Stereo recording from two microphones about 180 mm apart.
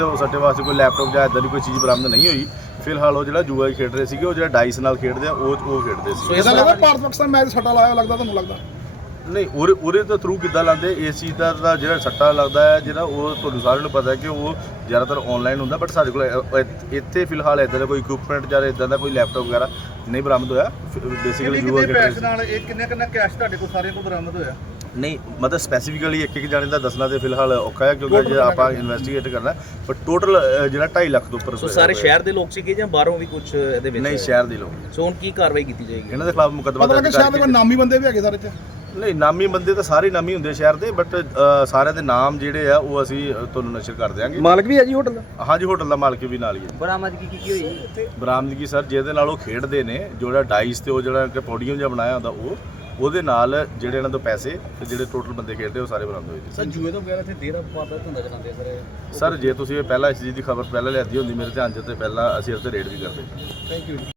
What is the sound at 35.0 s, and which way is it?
Speech, 85° left.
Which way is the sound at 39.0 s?
5° left (ahead or behind).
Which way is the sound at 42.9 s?
5° left (ahead or behind).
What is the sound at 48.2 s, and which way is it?
Speech, 5° left (ahead or behind).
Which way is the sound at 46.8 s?
20° right (ahead or behind).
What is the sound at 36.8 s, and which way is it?
A man's voice, 70° left (ahead or behind).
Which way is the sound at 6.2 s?
75° left (ahead or behind).